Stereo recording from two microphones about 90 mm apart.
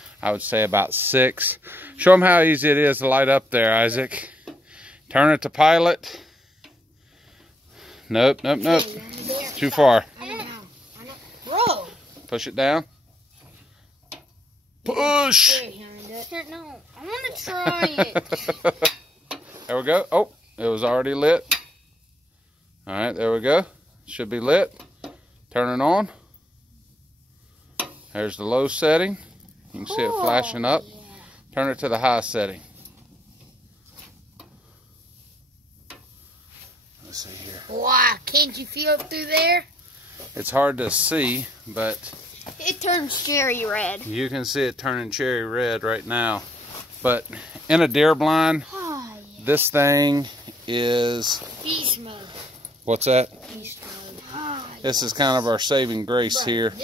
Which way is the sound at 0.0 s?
15° right (ahead or behind).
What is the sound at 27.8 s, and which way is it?
Speech, 15° right (ahead or behind).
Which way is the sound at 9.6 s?
5° right (ahead or behind).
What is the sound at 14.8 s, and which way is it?
Speech, 5° right (ahead or behind).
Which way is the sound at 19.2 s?
15° right (ahead or behind).